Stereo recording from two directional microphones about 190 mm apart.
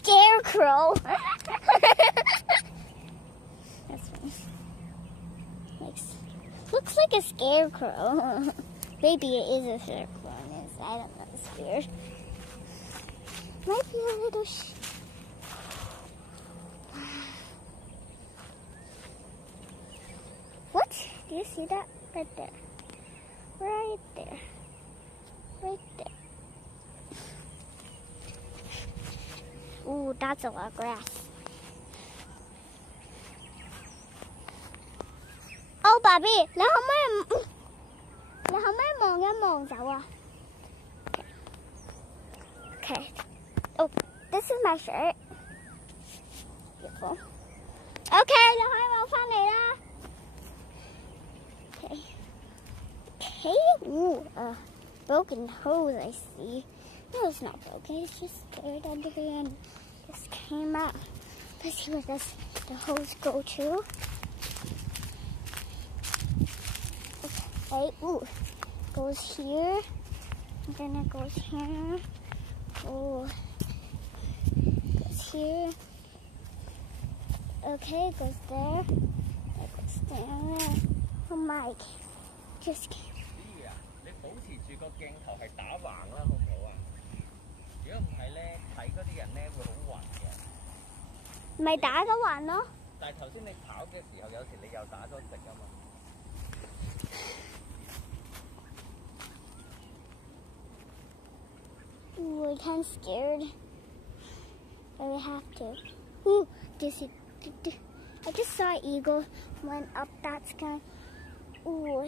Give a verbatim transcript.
scarecrow. That's funny. Looks, looks like a scarecrow. Maybe it is a scarecrow. I don't know. It's weird. Might be a little. Sh what? Do you see that? Right there. Right there. Right there. Ooh, that's a lot of grass. Oh, Bobby, 你可唔可以你可唔可以望一望走啊 Okay. Oh, this is my shirt. Beautiful. Okay, 你可以望返嚟啦 Okay. Okay. Ooh, uh, broken hose, I see. No, it's not broken. It's just scared under here and just came out. Let's see where does the hose go to. Okay. Ooh, goes here. And then it goes here. Oh, goes here. Okay, it goes there. It goes there. Oh my! Just came. 你保持住個鏡頭係打橫啦，好唔好啊？如果唔係咧，睇嗰啲人咧會好暈嘅。咪打咗橫咯。但係頭先你跑嘅時候，有時你又打咗直啊嘛。Ooh, I'm kind of scared. But we have to. Ooh, this is. I just saw an eagle went up that sky. Ooh.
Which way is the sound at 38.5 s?
45° left (ahead or behind).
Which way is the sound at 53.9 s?
10° left (ahead or behind).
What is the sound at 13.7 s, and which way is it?
Speech, 15° left (ahead or behind).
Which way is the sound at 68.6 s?
10° left (ahead or behind).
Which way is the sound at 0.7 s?
Centre (ahead or behind).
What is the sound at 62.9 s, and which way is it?
Speech, 10° left (ahead or behind).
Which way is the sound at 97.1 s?
25° left (ahead or behind).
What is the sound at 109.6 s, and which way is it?
Speech, 15° left (ahead or behind).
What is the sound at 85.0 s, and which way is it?
Speech, 50° left (ahead or behind).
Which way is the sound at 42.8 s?
10° right (ahead or behind).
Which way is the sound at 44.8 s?
10° left (ahead or behind).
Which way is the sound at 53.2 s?
30° left (ahead or behind).